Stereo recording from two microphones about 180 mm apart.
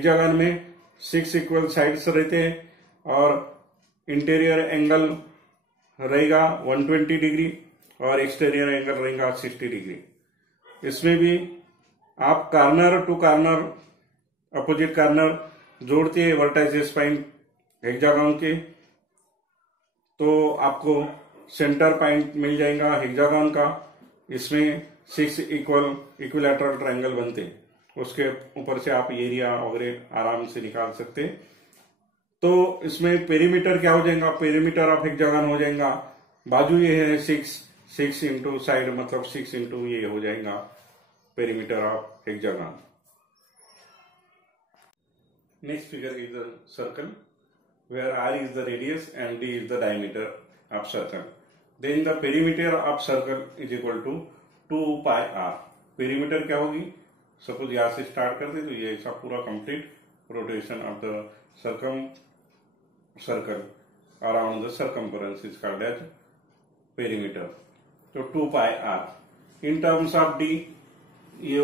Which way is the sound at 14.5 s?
65° right (ahead or behind).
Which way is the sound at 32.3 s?
70° right (ahead or behind).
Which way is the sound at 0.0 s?
70° right (ahead or behind).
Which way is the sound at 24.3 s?
65° right (ahead or behind).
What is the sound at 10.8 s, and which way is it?
Speech, 65° right (ahead or behind).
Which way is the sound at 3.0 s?
60° right (ahead or behind).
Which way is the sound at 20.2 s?
65° right (ahead or behind).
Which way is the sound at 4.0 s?
70° right (ahead or behind).